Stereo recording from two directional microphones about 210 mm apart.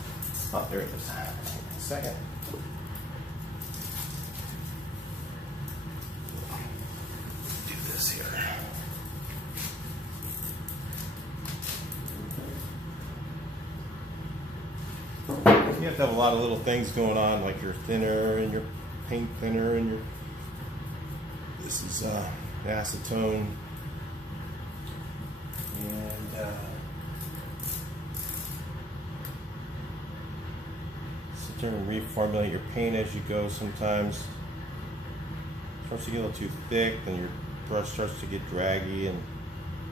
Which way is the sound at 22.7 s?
40° right (ahead or behind).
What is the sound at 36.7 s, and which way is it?
Speech, 35° right (ahead or behind).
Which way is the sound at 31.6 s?
30° right (ahead or behind).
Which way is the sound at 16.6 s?
40° right (ahead or behind).